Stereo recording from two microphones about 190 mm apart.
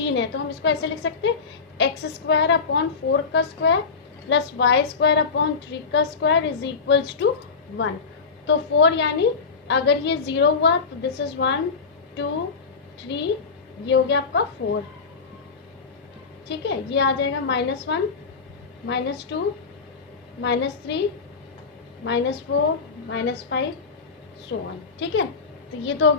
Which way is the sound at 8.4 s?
70° left (ahead or behind).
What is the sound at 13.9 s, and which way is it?
A woman's voice, 65° left (ahead or behind).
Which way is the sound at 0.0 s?
70° left (ahead or behind).